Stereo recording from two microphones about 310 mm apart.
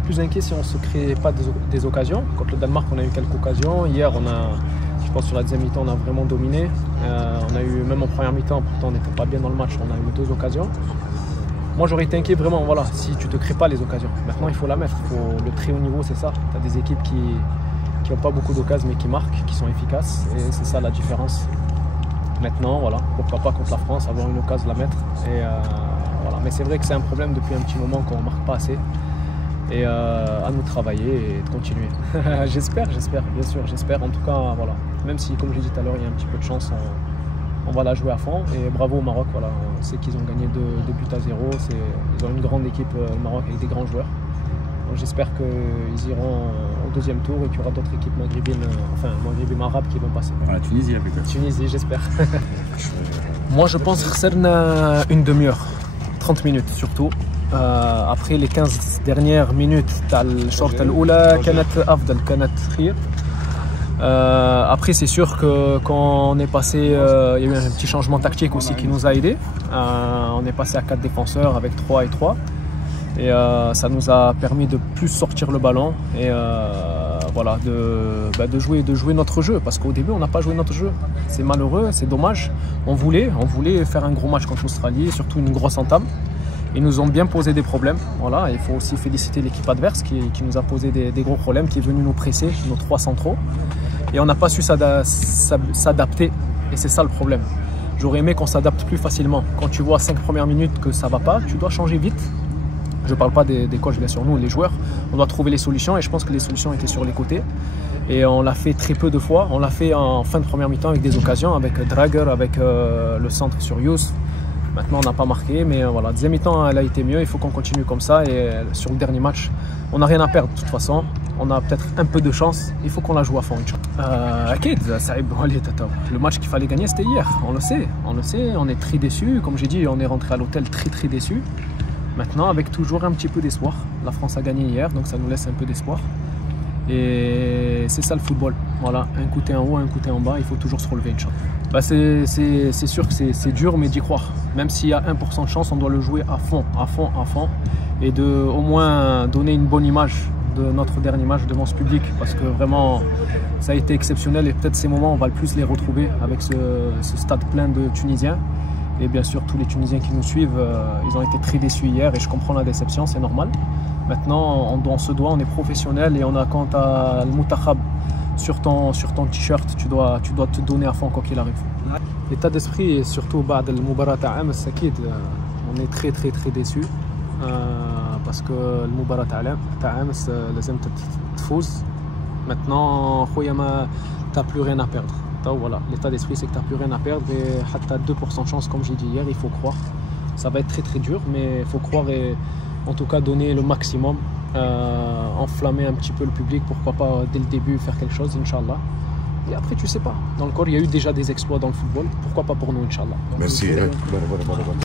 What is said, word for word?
Plus inquiet si on ne se crée pas des, des occasions. Contre le Danemark, on a eu quelques occasions. Hier, on a, je pense sur la deuxième mi-temps, on a vraiment dominé. Euh, on a eu, même en première mi-temps, pourtant on n'était pas bien dans le match, on a eu deux occasions. Moi, j'aurais été inquiet vraiment, voilà, si tu ne te crées pas les occasions. Maintenant, il faut la mettre. Faut, le très haut niveau, c'est ça. Tu as des équipes qui n'ont pas beaucoup d'occasions, mais qui marquent, qui sont efficaces. Et c'est ça la différence. Maintenant, voilà, pourquoi pas contre la France, avoir une occasion de la mettre. Et, euh, voilà. Mais c'est vrai que c'est un problème depuis un petit moment qu'on ne marque pas assez. Et euh, à nous travailler et de continuer. j'espère, j'espère, bien sûr, j'espère. En tout cas, voilà. Même si, comme j'ai dit tout à l'heure, il y a un petit peu de chance, on, on va la jouer à fond. Et bravo au Maroc, voilà. On sait qu'ils ont gagné deux, deux buts à zéro. Ils ont une grande équipe, le Maroc, avec des grands joueurs. J'espère qu'ils iront au deuxième tour et qu'il y aura d'autres équipes maghrébines, enfin maghrébines arabes qui vont passer. La Tunisie, peut-être. Tunisie, j'espère. Moi, je pense que c'est une demi-heure, trente minutes surtout. Euh, après les quinze dernières minutes, تاع الشوط الأولى كانت أفضل كانت خير. Euh, après, c'est sûr que quand on est passé, euh, il y a eu un petit changement tactique aussi qui nous a aidé. Euh, on est passé à quatre défenseurs avec trois et trois. Et euh, ça nous a permis de plus sortir le ballon et euh, voilà, de, bah, de, jouer, de jouer notre jeu. Parce qu'au début, on n'a pas joué notre jeu. C'est malheureux, c'est dommage. On voulait, on voulait faire un gros match contre l'Australie, surtout une grosse entame. Ils nous ont bien posé des problèmes. Voilà, il faut aussi féliciter l'équipe adverse qui, qui nous a posé des, des gros problèmes, qui est venue nous presser, nos trois centraux. Et on n'a pas su s'adapter. Et c'est ça le problème. J'aurais aimé qu'on s'adapte plus facilement. Quand tu vois cinq premières minutes que ça ne va pas, tu dois changer vite. Je ne parle pas des, des coachs, bien sûr, nous, les joueurs. On doit trouver les solutions et je pense que les solutions étaient sur les côtés. Et on l'a fait très peu de fois. On l'a fait en fin de première mi-temps avec des occasions, avec Drager, avec euh, le centre sur Youssef. Maintenant, on n'a pas marqué, mais voilà, deuxième mi-temps, elle a été mieux. Il faut qu'on continue comme ça. Et sur le dernier match, on n'a rien à perdre de toute façon. On a peut-être un peu de chance. Il faut qu'on la joue à fond. Euh, le match qu'il fallait gagner, c'était hier. On le sait. On le sait. On est très déçus. Comme j'ai dit, on est rentré à l'hôtel très très déçus. Maintenant, avec toujours un petit peu d'espoir. La France a gagné hier, donc ça nous laisse un peu d'espoir. Et c'est ça le football. Voilà, un côté en haut, un côté en bas. Il faut toujours se relever, Inch'Allah. Bah c'est sûr que c'est dur, mais d'y croire. Même s'il y a un pour cent de chance, on doit le jouer à fond, à fond, à fond. Et de au moins donner une bonne image de notre dernier match devant ce public. Parce que vraiment, ça a été exceptionnel. Et peut-être ces moments, on va le plus les retrouver avec ce, ce stade plein de Tunisiens. Et bien sûr, tous les Tunisiens qui nous suivent, euh, ils ont été très déçus hier. Et je comprends la déception, c'est normal. Maintenant, on, on se doit, on est professionnel. Et on a, quant à le Moutakhab, sur ton, sur ton t-shirt, tu dois, tu dois te donner à fond quoi qu'il arrive. L'état d'esprit et surtout بعد المباراة تاع أمس أكيد on est très très très déçus parce que المباراة تاع أمس لازم تفوز. Maintenant خويا ما t'as plus rien à perdre. Voilà, l'état d'esprit c'est que t'as plus rien à perdre et حتى deux pour cent de chance comme j'ai dit hier, il faut croire. Ça va être très très dur mais il faut croire et en tout cas donner le maximum. Euh, enflammer un petit peu le public, pourquoi pas dès le début faire quelque chose, Inch'Allah. Et après, tu sais pas. Dans le corps, il y a eu déjà des exploits dans le football, pourquoi pas pour nous, Inch'Allah. Merci.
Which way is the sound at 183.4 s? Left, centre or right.
Centre.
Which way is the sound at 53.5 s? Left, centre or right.
Centre.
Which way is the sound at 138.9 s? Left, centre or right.
Centre.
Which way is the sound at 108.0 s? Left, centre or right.
Centre.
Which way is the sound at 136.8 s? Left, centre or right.
Centre.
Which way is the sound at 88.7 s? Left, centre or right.
Centre.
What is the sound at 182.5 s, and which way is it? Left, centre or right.
Speech, centre.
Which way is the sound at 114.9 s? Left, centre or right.
Centre.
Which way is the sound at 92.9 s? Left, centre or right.
Centre.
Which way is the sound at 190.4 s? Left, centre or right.
Centre.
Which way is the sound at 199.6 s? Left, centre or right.
Centre.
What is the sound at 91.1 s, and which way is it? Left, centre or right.
Speech, centre.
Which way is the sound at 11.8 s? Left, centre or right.
Centre.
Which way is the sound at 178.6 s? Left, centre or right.
Centre.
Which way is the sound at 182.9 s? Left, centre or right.
Left.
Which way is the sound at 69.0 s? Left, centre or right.
Centre.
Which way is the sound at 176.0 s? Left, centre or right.
Centre.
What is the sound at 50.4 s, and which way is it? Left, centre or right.
Speech, right.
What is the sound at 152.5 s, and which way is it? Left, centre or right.
Speech, centre.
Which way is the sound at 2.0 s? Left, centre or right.
Centre.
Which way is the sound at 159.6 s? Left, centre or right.
Centre.